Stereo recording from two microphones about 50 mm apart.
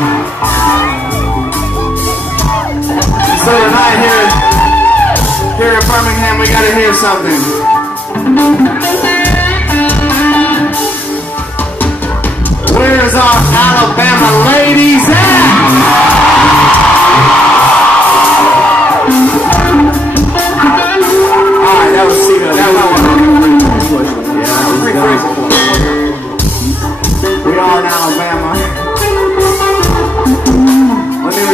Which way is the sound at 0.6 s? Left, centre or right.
Left.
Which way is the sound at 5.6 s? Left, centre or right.
Left.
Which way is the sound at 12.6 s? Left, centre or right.
Left.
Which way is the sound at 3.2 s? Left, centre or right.
Left.